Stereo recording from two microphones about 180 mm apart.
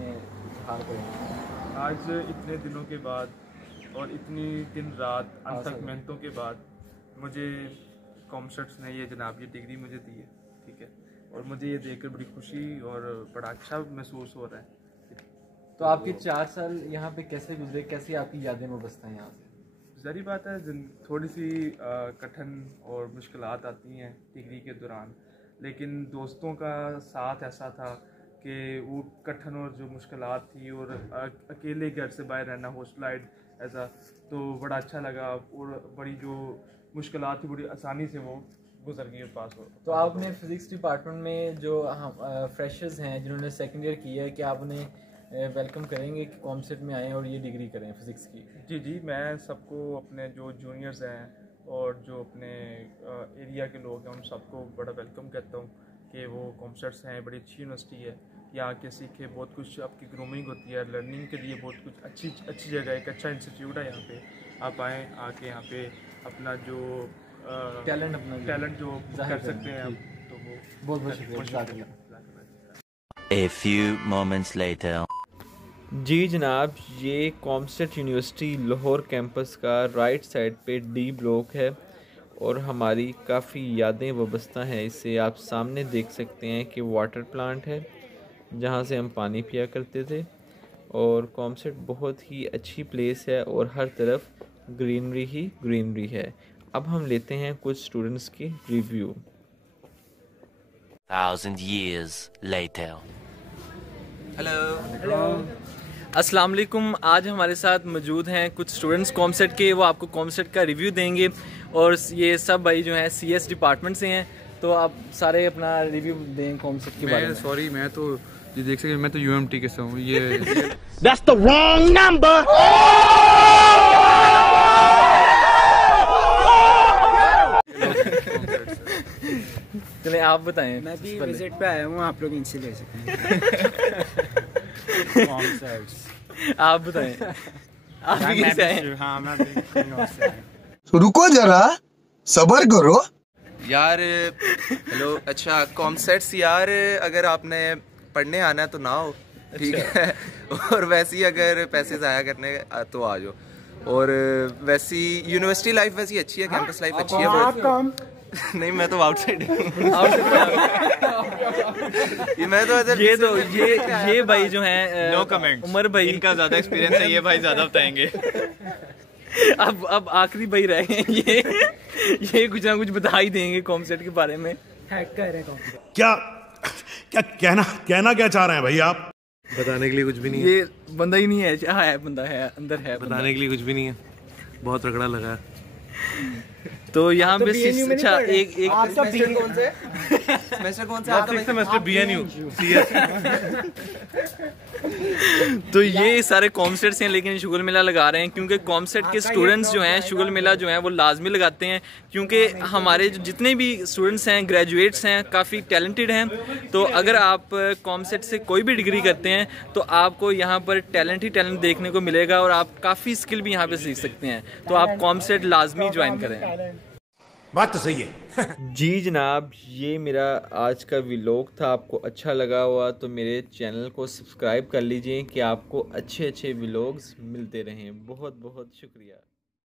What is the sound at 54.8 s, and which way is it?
A man's voice, 10° left (ahead or behind).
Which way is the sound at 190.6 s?
20° right (ahead or behind).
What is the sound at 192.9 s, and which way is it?
Speech, 65° right (ahead or behind).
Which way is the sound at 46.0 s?
25° right (ahead or behind).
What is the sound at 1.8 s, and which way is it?
Speech, 10° left (ahead or behind).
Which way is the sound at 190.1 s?
40° right (ahead or behind).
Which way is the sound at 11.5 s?
15° right (ahead or behind).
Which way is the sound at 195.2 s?
Centre (ahead or behind).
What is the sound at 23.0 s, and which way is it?
Speech, 5° right (ahead or behind).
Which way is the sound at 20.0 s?
5° right (ahead or behind).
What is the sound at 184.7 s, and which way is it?
A man's voice, 20° right (ahead or behind).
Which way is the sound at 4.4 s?
10° left (ahead or behind).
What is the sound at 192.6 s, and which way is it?
Speech, 20° right (ahead or behind).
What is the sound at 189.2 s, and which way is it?
Speech, 70° right (ahead or behind).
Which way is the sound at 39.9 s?
20° right (ahead or behind).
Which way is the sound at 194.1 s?
80° right.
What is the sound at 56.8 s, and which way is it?
A man's voice, 10° left (ahead or behind).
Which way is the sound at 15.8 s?
20° right (ahead or behind).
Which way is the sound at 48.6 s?
5° left (ahead or behind).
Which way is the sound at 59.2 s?
10° left (ahead or behind).